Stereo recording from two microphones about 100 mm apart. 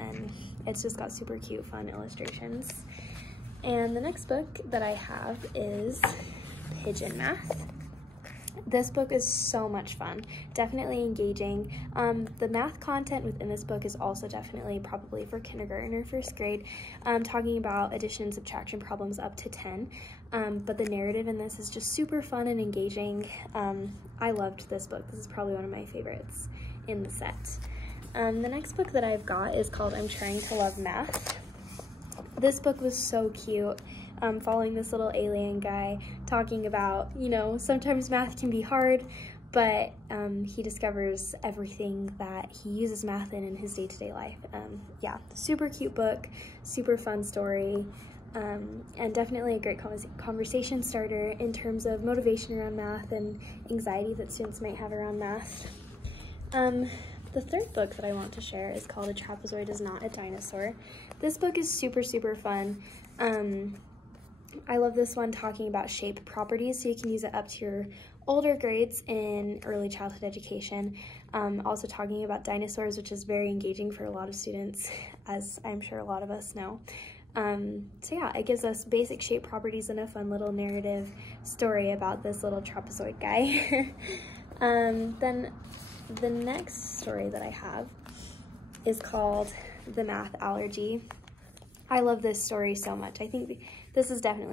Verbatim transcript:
and it's just got super cute, fun illustrations. And the next book that I have is Pigeon Math. This book is so much fun, definitely engaging. Um, the math content within this book is also definitely probably for kindergarten or first grade, um, talking about addition and subtraction problems up to ten. Um, but the narrative in this is just super fun and engaging. Um, I loved this book. This is probably one of my favorites in the set. Um, the next book that I've got is called I'm Trying to Love Math. This book was so cute. Um, following this little alien guy talking about, you know, sometimes math can be hard, but um, he discovers everything that he uses math in in his day-to-day life. Um, yeah, super cute book, super fun story, um, and definitely a great conversation starter in terms of motivation around math and anxiety that students might have around math. Um, The third book that I want to share is called A Trapezoid Is Not a Dinosaur. This book is super, super fun. Um, I love this one talking about shape properties, so you can use it up to your older grades in early childhood education. Um, also talking about dinosaurs, which is very engaging for a lot of students, as I'm sure a lot of us know. Um, so yeah, it gives us basic shape properties and a fun little narrative story about this little trapezoid guy. um, then the next story that I have is called The Math Allergy. I love this story so much. I think this is definitely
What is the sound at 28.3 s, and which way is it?
A woman's voice, 45° right (ahead or behind).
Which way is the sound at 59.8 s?
50° right (ahead or behind).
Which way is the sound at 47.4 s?
35° right (ahead or behind).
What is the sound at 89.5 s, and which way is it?
A woman's voice, 35° right (ahead or behind).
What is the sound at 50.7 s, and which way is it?
A woman's voice, 35° right (ahead or behind).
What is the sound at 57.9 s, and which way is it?
A woman's voice, 50° right (ahead or behind).